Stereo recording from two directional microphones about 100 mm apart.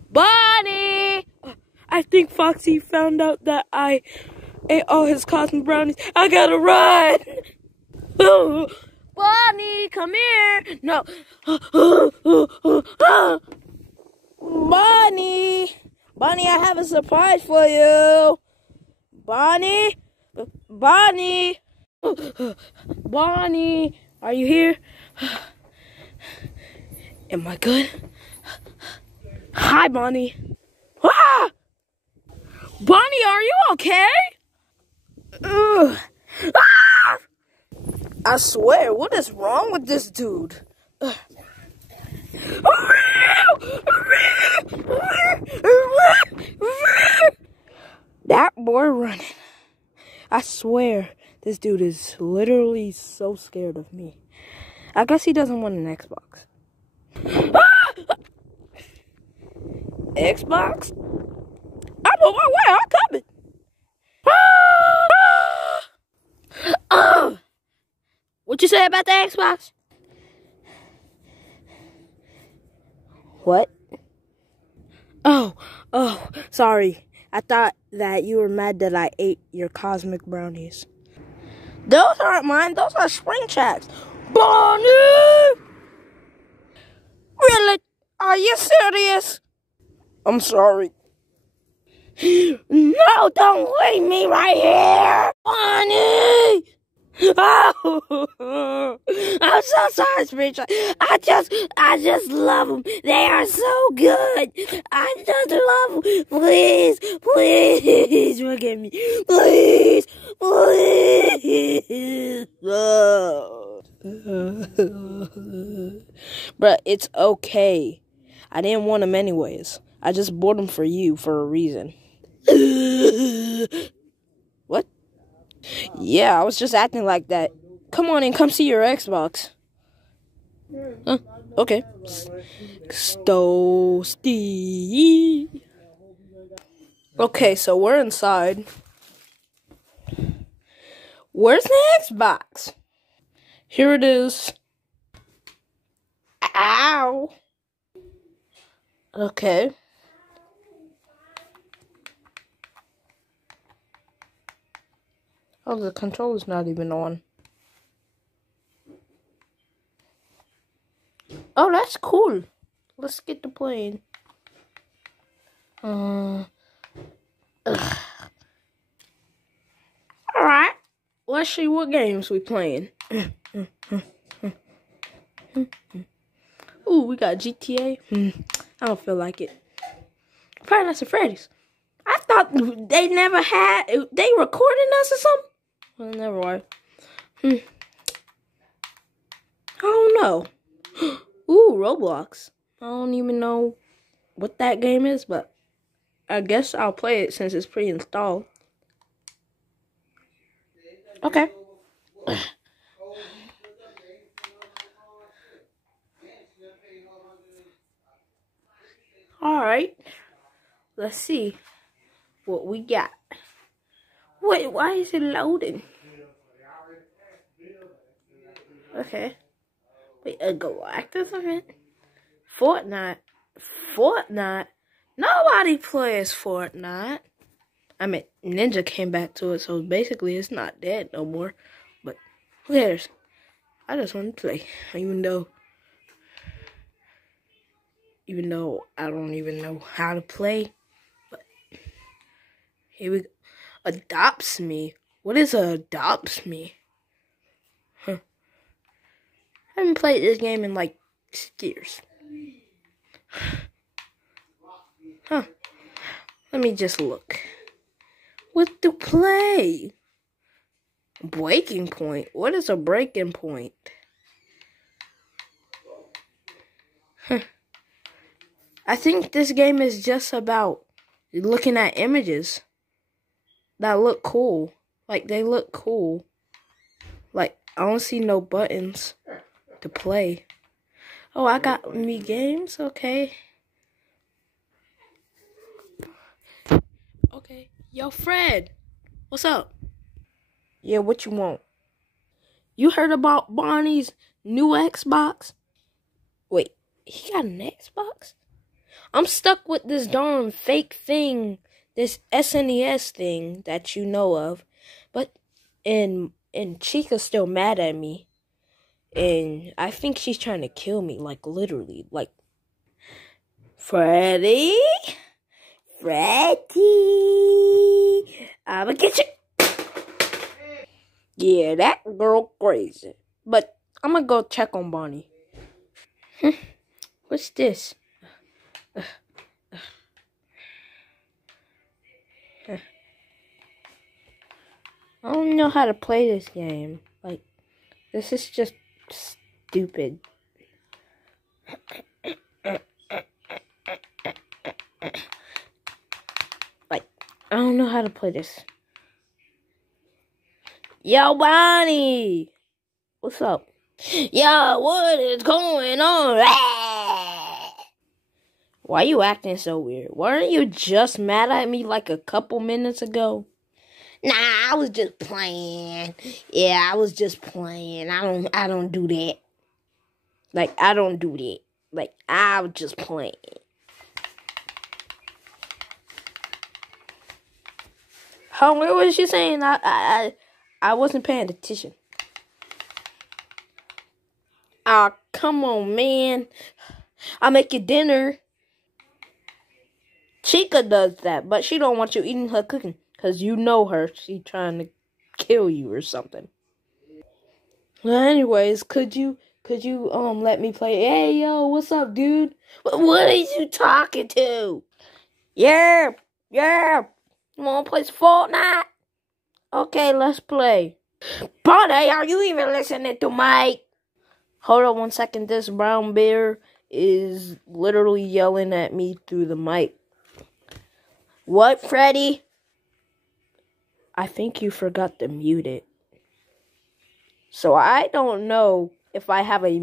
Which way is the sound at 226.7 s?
10° left (ahead or behind).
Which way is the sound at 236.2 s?
20° right (ahead or behind).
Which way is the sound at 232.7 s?
20° right (ahead or behind).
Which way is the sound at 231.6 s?
15° right (ahead or behind).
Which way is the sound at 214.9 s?
15° right (ahead or behind).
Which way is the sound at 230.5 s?
5° right (ahead or behind).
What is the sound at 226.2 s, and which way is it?
Speech, 5° right (ahead or behind).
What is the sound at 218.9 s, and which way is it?
Speech, 20° right (ahead or behind).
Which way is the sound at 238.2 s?
20° right (ahead or behind).